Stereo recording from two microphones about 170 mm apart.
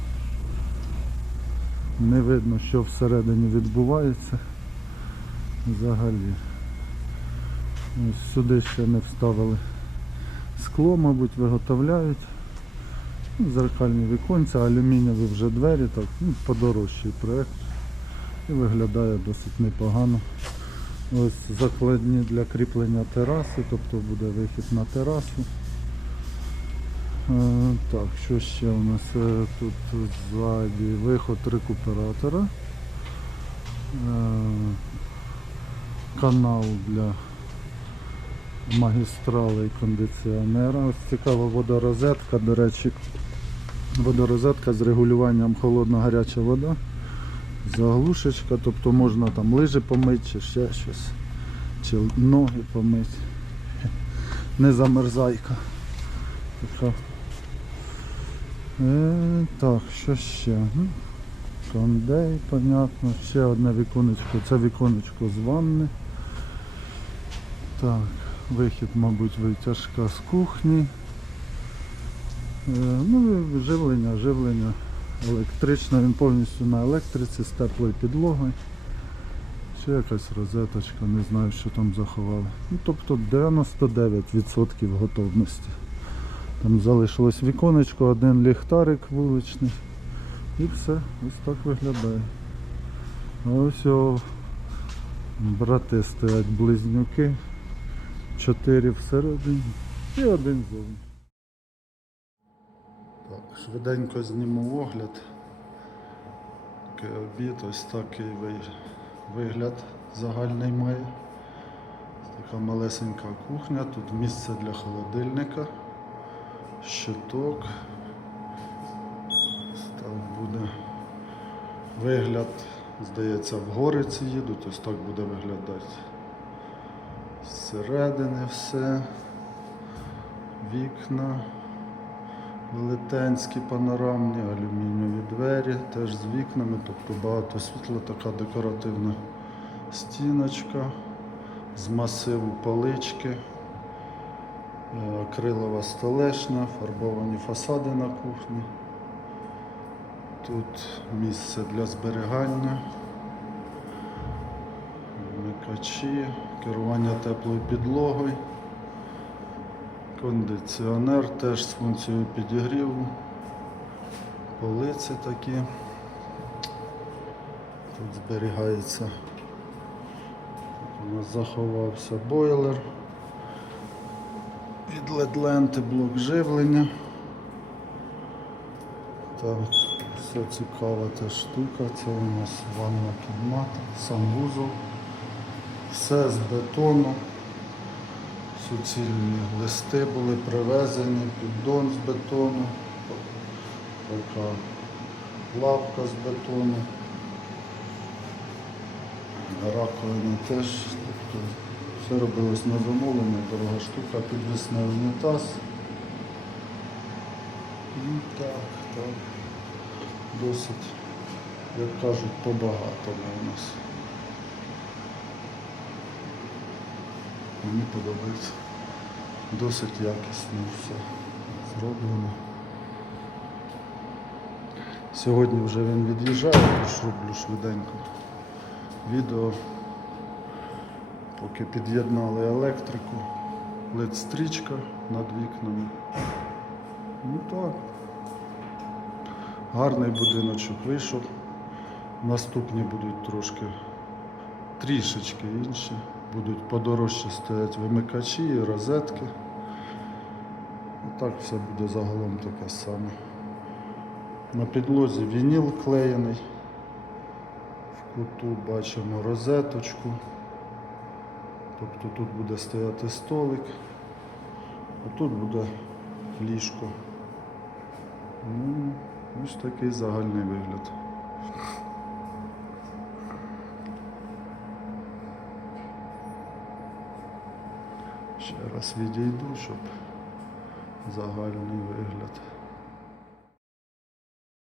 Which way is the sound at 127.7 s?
5° right (ahead or behind).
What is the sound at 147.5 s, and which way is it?
Speech, centre (ahead or behind).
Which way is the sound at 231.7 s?
20° right (ahead or behind).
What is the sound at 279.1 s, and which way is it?
Speech, centre (ahead or behind).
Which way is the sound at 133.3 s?
20° right (ahead or behind).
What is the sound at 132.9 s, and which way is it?
Speech, centre (ahead or behind).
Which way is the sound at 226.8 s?
Centre (ahead or behind).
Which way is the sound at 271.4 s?
5° right (ahead or behind).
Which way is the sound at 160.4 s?
5° right (ahead or behind).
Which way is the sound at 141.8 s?
Centre (ahead or behind).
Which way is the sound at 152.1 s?
5° right (ahead or behind).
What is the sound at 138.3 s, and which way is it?
Speech, centre (ahead or behind).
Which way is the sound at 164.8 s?
Centre (ahead or behind).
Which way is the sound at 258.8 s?
5° right (ahead or behind).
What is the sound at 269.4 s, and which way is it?
Speech, centre (ahead or behind).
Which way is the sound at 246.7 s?
5° right (ahead or behind).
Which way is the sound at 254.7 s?
5° right (ahead or behind).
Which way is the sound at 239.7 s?
10° right (ahead or behind).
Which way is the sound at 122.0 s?
Centre (ahead or behind).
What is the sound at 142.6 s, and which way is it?
Speech, 5° right (ahead or behind).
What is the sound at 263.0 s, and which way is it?
Speech, centre (ahead or behind).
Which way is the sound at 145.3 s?
5° right (ahead or behind).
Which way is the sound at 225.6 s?
15° left (ahead or behind).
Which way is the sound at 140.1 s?
Centre (ahead or behind).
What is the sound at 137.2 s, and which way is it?
Speech, 15° right (ahead or behind).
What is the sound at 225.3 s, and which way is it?
Speech, 5° left (ahead or behind).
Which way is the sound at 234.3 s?
Centre (ahead or behind).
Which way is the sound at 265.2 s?
Centre (ahead or behind).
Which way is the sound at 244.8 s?
Centre (ahead or behind).